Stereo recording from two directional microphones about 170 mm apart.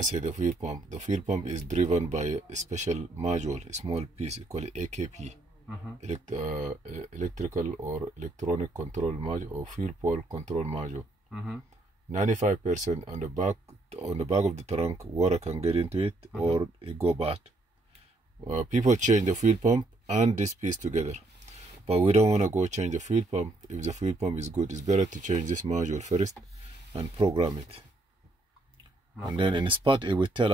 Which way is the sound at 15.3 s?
40° right (ahead or behind).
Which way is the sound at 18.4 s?
45° right (ahead or behind).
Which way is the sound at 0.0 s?
45° right (ahead or behind).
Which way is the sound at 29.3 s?
30° right (ahead or behind).